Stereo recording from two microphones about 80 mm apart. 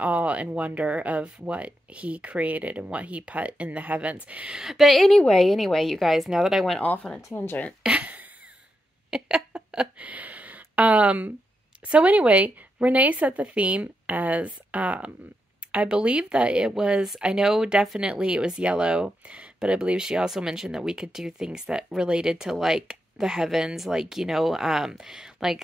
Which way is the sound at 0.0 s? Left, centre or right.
Centre.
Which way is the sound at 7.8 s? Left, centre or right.
Centre.